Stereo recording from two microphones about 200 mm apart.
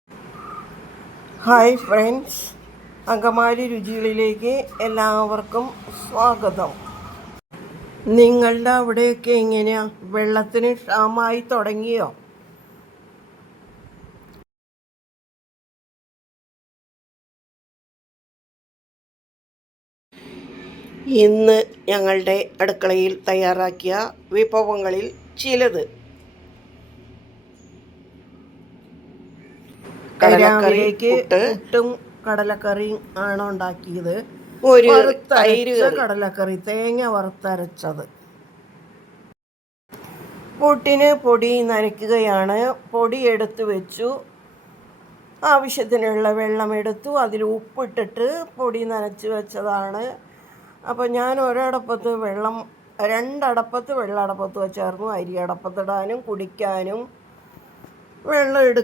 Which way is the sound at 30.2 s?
20° right (ahead or behind).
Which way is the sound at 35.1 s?
20° right (ahead or behind).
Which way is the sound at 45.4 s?
10° right (ahead or behind).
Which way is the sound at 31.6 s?
10° right (ahead or behind).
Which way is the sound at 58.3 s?
15° right (ahead or behind).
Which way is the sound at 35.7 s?
20° right (ahead or behind).